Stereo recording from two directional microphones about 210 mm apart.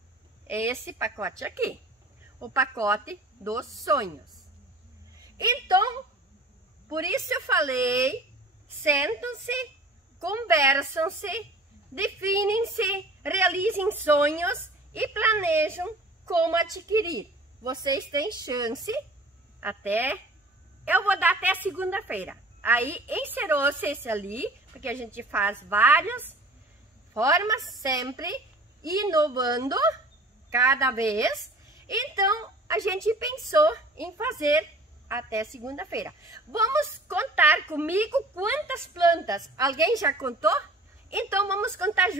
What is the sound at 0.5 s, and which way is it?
A woman's voice, 10° right (ahead or behind).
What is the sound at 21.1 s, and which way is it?
A woman's voice, 10° right (ahead or behind).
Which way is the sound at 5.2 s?
20° right (ahead or behind).